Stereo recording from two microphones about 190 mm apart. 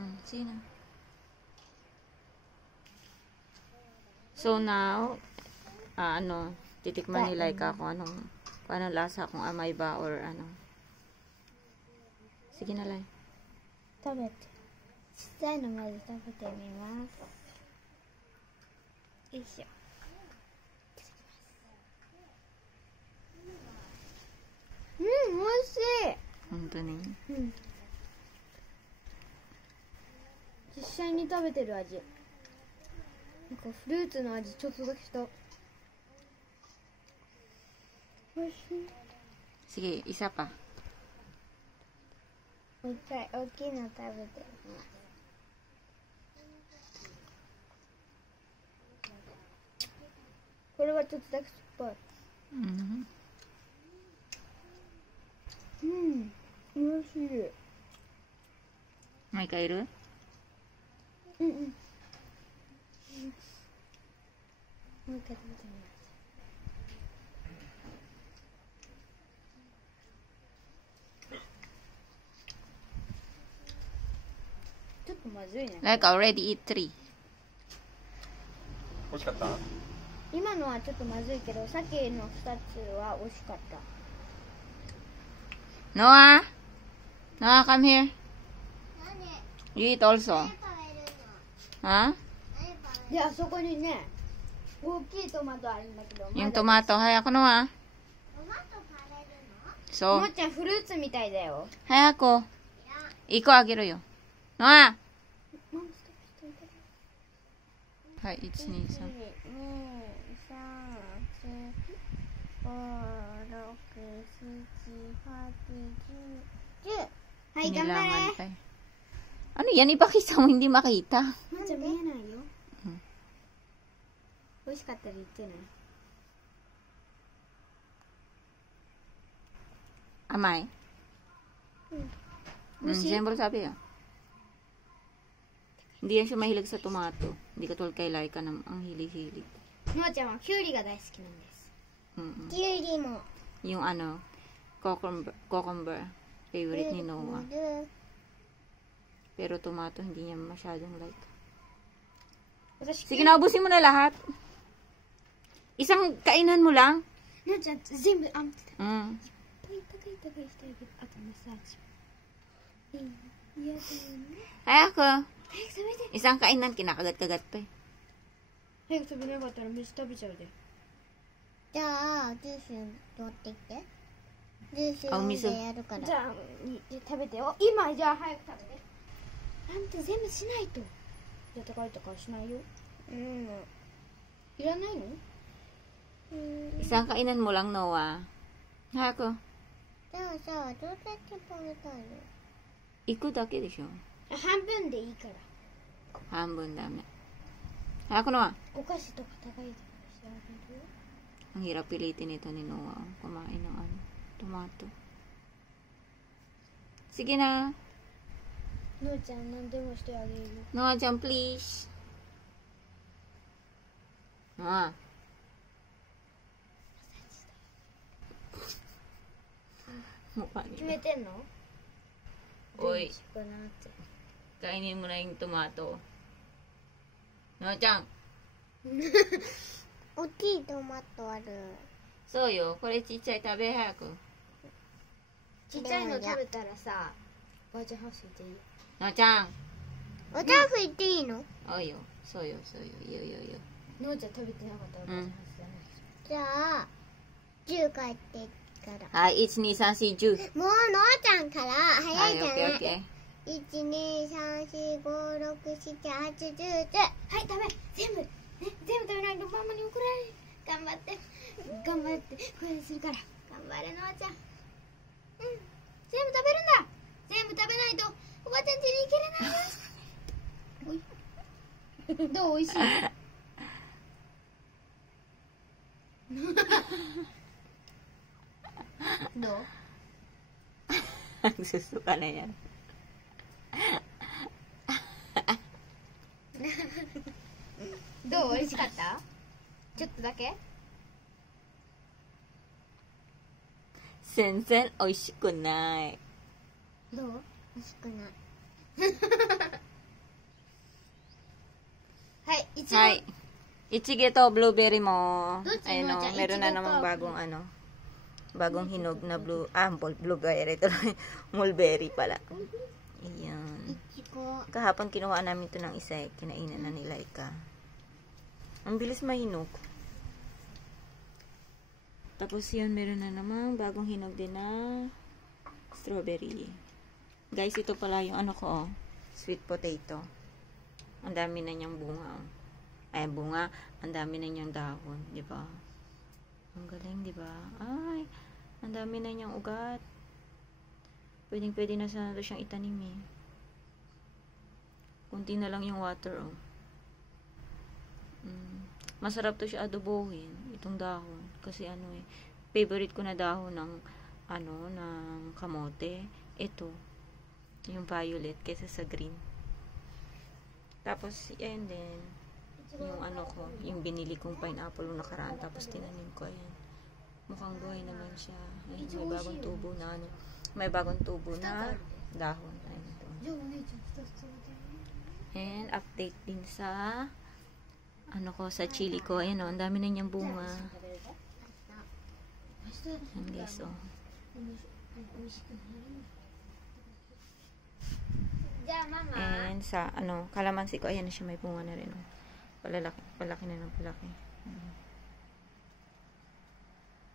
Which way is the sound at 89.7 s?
15° right (ahead or behind).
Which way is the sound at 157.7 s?
65° left (ahead or behind).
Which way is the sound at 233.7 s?
35° right (ahead or behind).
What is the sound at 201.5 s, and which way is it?
Speech, 15° right (ahead or behind).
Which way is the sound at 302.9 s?
25° right (ahead or behind).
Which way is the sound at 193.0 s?
10° right (ahead or behind).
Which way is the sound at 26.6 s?
10° right (ahead or behind).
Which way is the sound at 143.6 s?
10° right (ahead or behind).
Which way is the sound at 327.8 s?
30° left (ahead or behind).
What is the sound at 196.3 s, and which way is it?
Speech, 10° right (ahead or behind).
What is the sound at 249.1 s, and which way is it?
A woman's voice, 15° right (ahead or behind).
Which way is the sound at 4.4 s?
5° right (ahead or behind).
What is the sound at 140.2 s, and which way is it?
A woman's voice, 45° left (ahead or behind).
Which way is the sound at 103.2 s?
Centre (ahead or behind).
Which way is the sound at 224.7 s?
35° right (ahead or behind).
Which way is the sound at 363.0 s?
25° left (ahead or behind).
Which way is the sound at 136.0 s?
10° right (ahead or behind).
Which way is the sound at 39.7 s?
5° right (ahead or behind).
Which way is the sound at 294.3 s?
25° right (ahead or behind).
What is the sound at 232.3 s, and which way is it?
Speech, 40° right (ahead or behind).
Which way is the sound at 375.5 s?
5° left (ahead or behind).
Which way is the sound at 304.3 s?
25° left (ahead or behind).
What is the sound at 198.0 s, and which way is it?
Speech, 10° right (ahead or behind).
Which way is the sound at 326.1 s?
35° left (ahead or behind).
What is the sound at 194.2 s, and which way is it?
A child's voice, 35° left (ahead or behind).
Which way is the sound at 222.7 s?
30° right (ahead or behind).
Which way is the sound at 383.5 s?
5° left (ahead or behind).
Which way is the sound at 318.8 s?
10° left (ahead or behind).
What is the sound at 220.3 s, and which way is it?
A woman's voice, 20° right (ahead or behind).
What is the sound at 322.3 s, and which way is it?
A woman's voice, 45° left (ahead or behind).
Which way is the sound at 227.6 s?
40° right (ahead or behind).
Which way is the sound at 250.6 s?
15° left (ahead or behind).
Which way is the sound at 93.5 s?
20° left (ahead or behind).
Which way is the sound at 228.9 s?
65° left (ahead or behind).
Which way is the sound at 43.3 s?
15° left (ahead or behind).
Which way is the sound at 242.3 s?
25° right (ahead or behind).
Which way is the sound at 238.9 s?
35° right (ahead or behind).